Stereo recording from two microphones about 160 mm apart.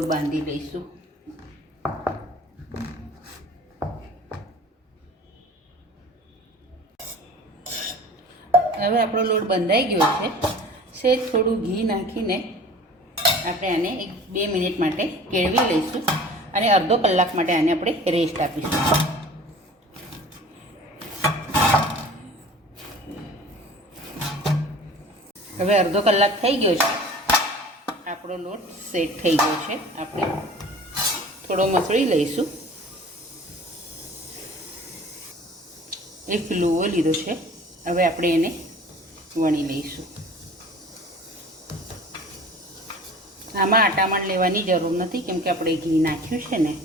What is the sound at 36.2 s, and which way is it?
A woman's voice, 55° right (ahead or behind).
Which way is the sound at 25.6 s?
45° right (ahead or behind).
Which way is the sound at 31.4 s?
50° right (ahead or behind).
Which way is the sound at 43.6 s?
70° right (ahead or behind).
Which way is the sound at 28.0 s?
50° right (ahead or behind).